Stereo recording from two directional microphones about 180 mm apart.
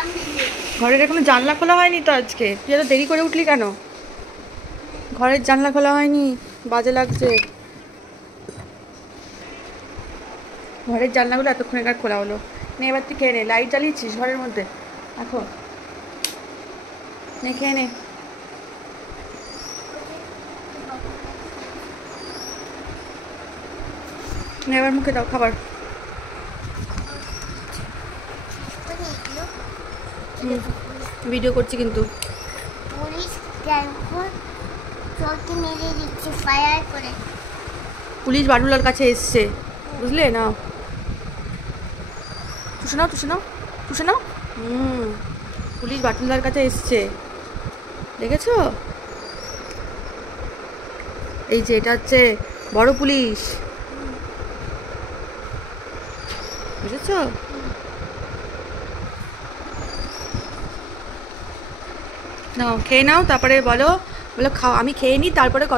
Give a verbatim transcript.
ঘরের এখনো জানলা খোলা হয়নি তো আজকে, তুই এত দেরি করে উঠলি কেন? ঘরের জানলা খোলা হয়নি, বাজে লাগছে। ঘরের জানলাগুলো এতক্ষণে কার খোলা হলো? নে এবার তুই খেয়ে নে। লাইট জ্বালিয়েছিস ঘরের মধ্যে এখন? নে খেয়ে নে। এবার মুখে দাও খাবার। ভিডিও করছি কিন্তু। পুলিশ বাটুলার কাছে এসছে, বুঝলে না? তুষে নাও তুষে নাও তুষে নাও। হুম, পুলিশ বাটুলার কাছে এসছে, দেখেছো? এই যে এটা হচ্ছে বড় পুলিশ, বুঝেছো? নাও খেয়ে নাও, তারপরে বলো বলো খাও। আমি খেয়ে নিই তারপরে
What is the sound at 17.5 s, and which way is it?
Speech, 20° left (ahead or behind).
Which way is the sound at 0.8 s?
15° right (ahead or behind).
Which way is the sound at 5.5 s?
5° right (ahead or behind).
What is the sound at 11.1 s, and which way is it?
Speech, 20° left (ahead or behind).